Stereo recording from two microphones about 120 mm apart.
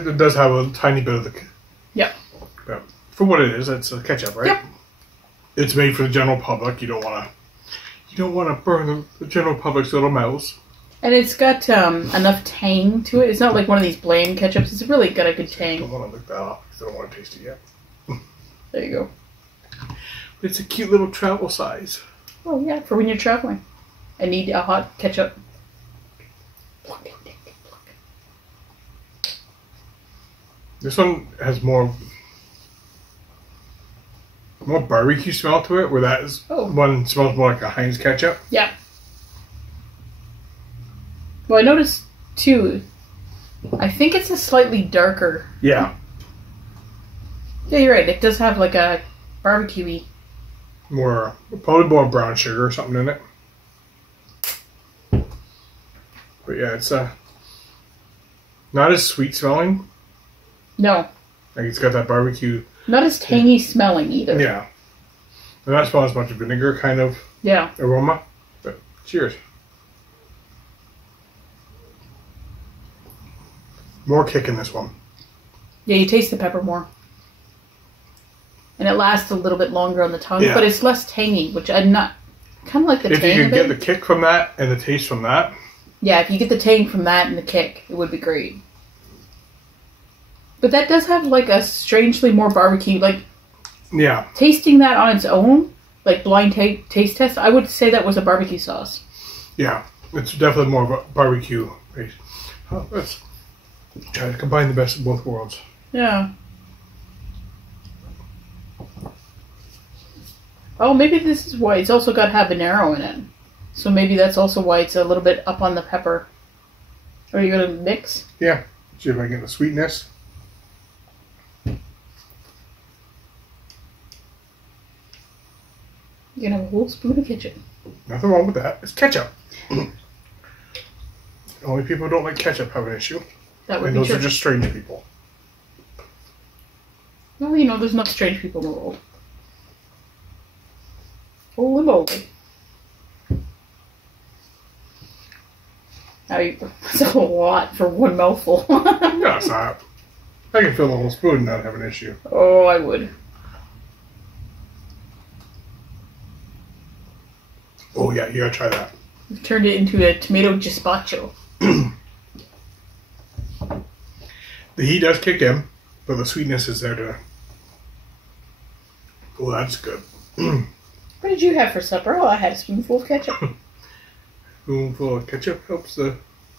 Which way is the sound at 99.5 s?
10° left (ahead or behind).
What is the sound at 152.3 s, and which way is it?
Speech, 20° right (ahead or behind).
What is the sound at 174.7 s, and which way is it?
Speech, 5° left (ahead or behind).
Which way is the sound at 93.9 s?
5° left (ahead or behind).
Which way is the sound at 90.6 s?
15° right (ahead or behind).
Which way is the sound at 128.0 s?
10° left (ahead or behind).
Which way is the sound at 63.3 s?
15° right (ahead or behind).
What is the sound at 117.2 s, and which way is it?
Speech, 20° right (ahead or behind).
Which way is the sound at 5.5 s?
10° left (ahead or behind).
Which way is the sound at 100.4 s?
10° left (ahead or behind).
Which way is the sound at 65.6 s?
10° left (ahead or behind).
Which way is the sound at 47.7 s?
20° right (ahead or behind).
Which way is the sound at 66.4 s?
Centre (ahead or behind).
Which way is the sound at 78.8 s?
20° right (ahead or behind).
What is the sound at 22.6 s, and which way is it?
Speech, 15° right (ahead or behind).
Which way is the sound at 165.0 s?
10° left (ahead or behind).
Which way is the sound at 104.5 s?
5° left (ahead or behind).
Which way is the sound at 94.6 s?
15° right (ahead or behind).